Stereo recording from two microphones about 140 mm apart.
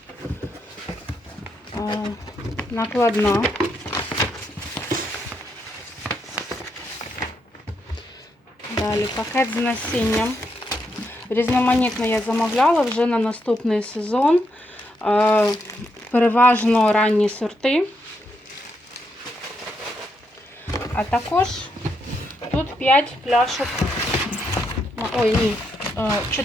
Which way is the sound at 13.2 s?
5° left (ahead or behind).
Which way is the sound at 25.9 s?
15° left (ahead or behind).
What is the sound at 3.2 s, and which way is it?
Speech, 10° left (ahead or behind).